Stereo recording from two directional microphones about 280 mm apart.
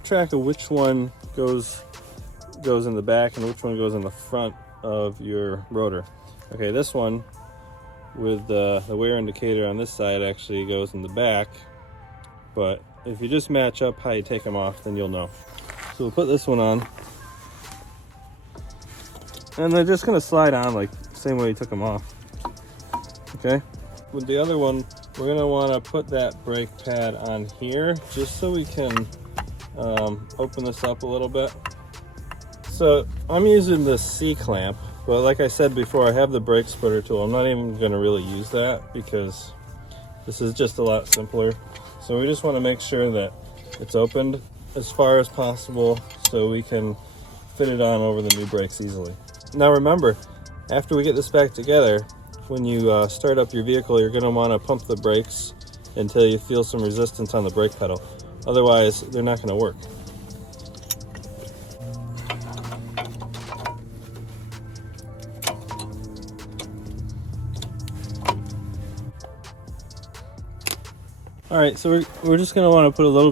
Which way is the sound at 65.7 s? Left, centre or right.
Centre.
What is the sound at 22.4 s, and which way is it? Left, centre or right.
Music, centre.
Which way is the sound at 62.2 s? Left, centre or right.
Centre.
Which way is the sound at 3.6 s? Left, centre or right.
Centre.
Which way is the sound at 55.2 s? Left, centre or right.
Centre.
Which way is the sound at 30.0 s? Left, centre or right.
Centre.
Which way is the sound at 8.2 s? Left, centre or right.
Centre.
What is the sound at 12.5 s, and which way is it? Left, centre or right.
Speech, right.